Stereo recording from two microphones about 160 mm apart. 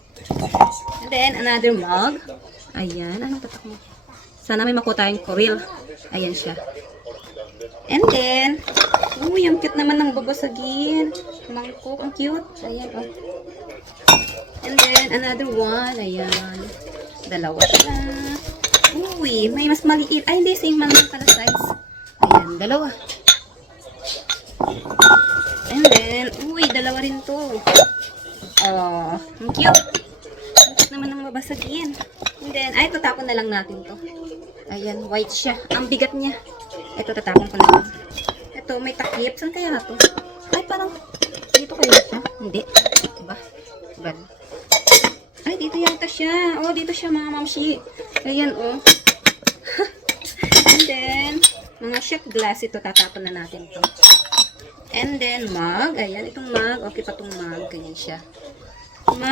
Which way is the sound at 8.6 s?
25° right (ahead or behind).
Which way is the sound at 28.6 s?
20° left (ahead or behind).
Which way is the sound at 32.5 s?
10° left (ahead or behind).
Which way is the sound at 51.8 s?
15° left (ahead or behind).